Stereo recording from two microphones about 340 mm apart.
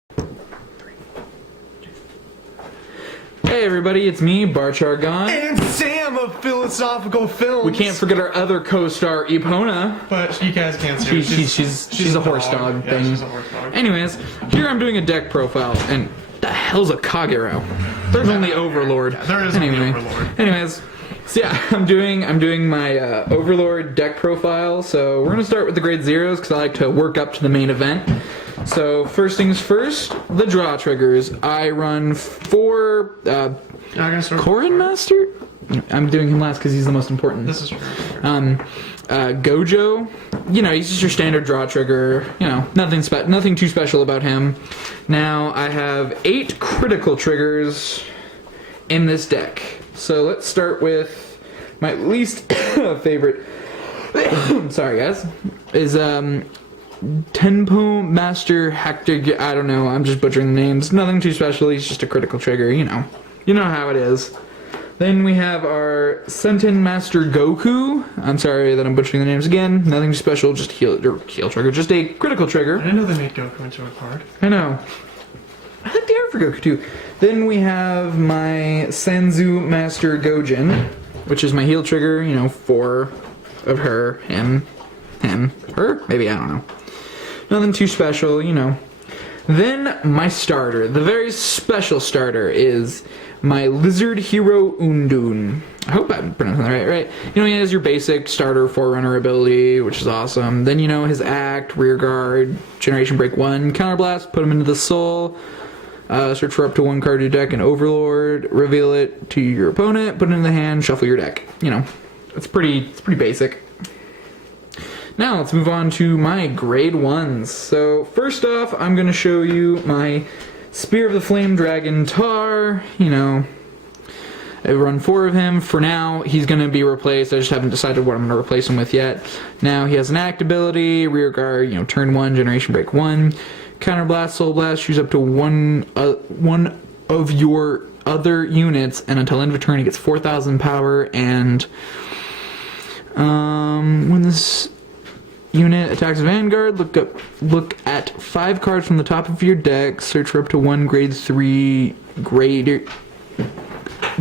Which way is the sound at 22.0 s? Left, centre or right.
Centre.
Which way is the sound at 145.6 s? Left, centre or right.
Centre.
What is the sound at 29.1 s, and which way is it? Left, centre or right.
Speech, centre.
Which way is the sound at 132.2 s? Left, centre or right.
Centre.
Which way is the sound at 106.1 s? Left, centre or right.
Centre.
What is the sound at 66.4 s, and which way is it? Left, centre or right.
Speech, centre.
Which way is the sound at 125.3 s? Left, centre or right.
Centre.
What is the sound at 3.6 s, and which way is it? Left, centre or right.
Music, centre.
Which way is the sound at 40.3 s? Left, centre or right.
Centre.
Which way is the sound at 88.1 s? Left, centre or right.
Centre.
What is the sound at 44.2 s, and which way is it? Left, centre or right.
Speech, centre.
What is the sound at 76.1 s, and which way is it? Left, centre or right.
Speech, centre.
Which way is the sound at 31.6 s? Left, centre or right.
Centre.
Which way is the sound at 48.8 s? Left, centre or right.
Centre.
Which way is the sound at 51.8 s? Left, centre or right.
Centre.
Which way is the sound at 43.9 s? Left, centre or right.
Left.